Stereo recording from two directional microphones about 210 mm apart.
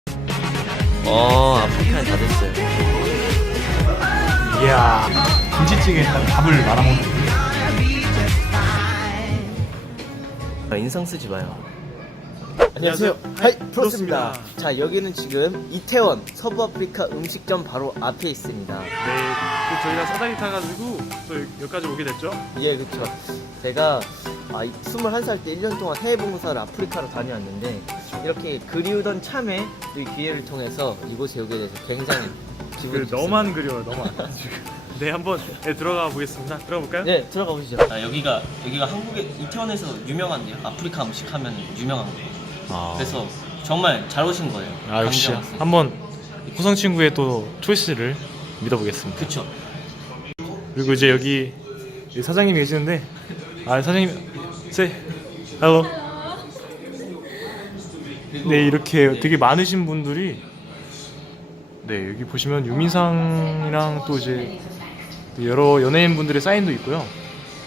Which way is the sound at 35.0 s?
Centre (ahead or behind).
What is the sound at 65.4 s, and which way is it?
A man's voice, 5° left (ahead or behind).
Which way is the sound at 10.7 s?
10° right (ahead or behind).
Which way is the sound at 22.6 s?
20° left (ahead or behind).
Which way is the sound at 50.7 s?
Centre (ahead or behind).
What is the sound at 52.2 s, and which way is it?
Speech, 15° right (ahead or behind).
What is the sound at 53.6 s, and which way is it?
Speech, 5° right (ahead or behind).